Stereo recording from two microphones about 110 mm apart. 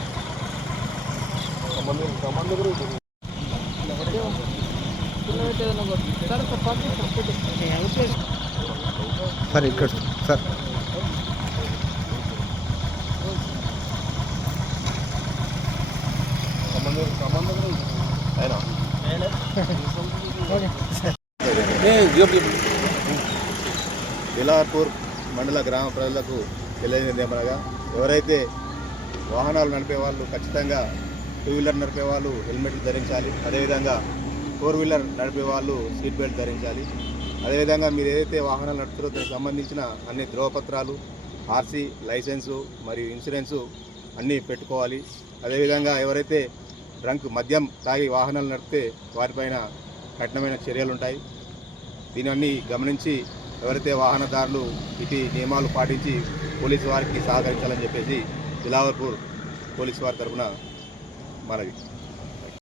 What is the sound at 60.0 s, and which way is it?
Speech, 45° right (ahead or behind).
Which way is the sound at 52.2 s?
50° right (ahead or behind).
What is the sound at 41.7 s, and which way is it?
Speech, 40° right (ahead or behind).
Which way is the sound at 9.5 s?
Centre (ahead or behind).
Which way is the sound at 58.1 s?
90° left.